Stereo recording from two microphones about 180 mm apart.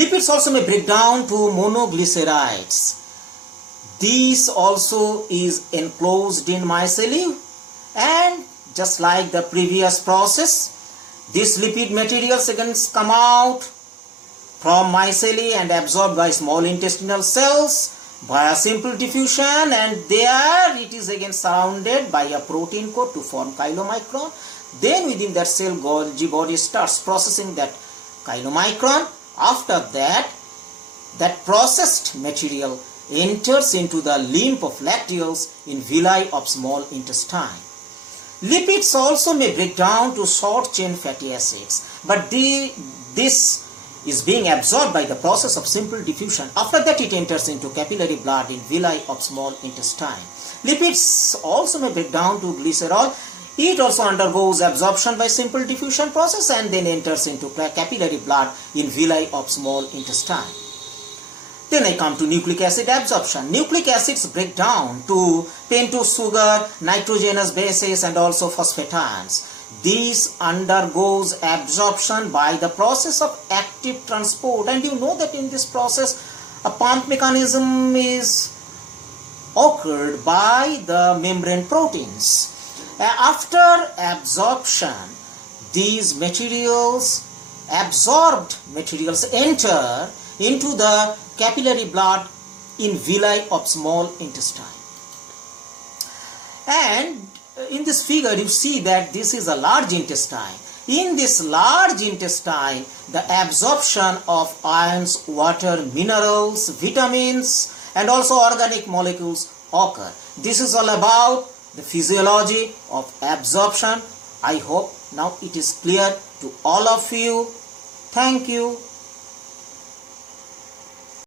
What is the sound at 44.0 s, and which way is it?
Speech, 15° right (ahead or behind).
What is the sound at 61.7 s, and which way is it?
Speech, 15° right (ahead or behind).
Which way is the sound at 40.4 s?
15° right (ahead or behind).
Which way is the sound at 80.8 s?
15° right (ahead or behind).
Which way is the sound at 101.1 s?
15° right (ahead or behind).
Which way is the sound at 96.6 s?
15° right (ahead or behind).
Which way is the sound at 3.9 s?
20° right (ahead or behind).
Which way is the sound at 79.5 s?
15° right (ahead or behind).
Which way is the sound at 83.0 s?
20° right (ahead or behind).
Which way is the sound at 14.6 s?
15° right (ahead or behind).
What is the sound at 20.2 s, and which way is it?
Speech, 15° right (ahead or behind).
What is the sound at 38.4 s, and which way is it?
Speech, 15° right (ahead or behind).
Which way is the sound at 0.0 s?
15° right (ahead or behind).